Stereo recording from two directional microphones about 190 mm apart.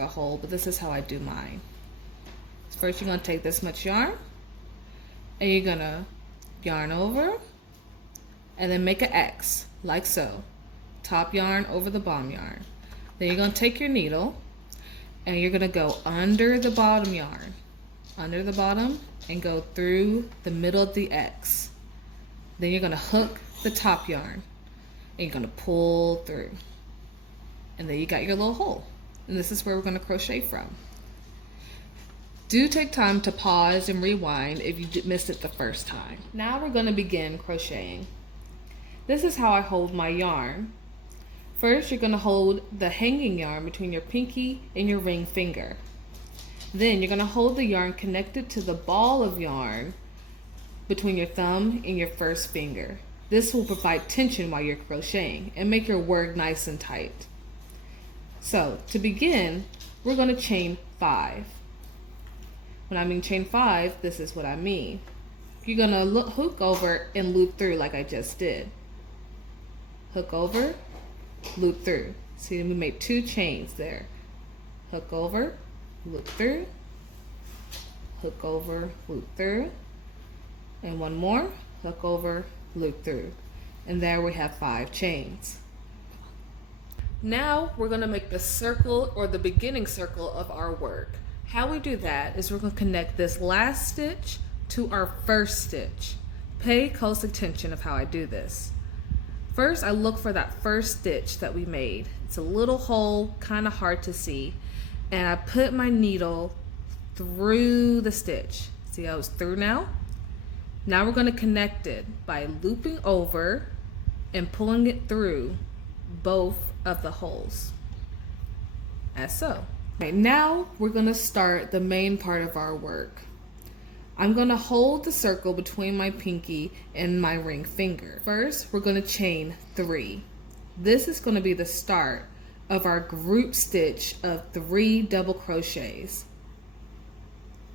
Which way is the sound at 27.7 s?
65° right (ahead or behind).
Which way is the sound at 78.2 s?
45° right (ahead or behind).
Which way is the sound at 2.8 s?
60° right (ahead or behind).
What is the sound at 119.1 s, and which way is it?
Speech, 40° right (ahead or behind).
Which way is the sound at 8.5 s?
60° right (ahead or behind).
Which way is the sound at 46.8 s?
45° right (ahead or behind).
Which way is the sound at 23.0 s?
60° right (ahead or behind).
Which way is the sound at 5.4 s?
60° right (ahead or behind).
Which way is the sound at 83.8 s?
45° right (ahead or behind).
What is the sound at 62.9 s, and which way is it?
Speech, 45° right (ahead or behind).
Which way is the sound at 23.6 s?
60° right (ahead or behind).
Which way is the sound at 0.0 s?
60° right (ahead or behind).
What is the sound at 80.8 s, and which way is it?
Speech, 45° right (ahead or behind).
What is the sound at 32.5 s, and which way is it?
A woman's voice, 60° right (ahead or behind).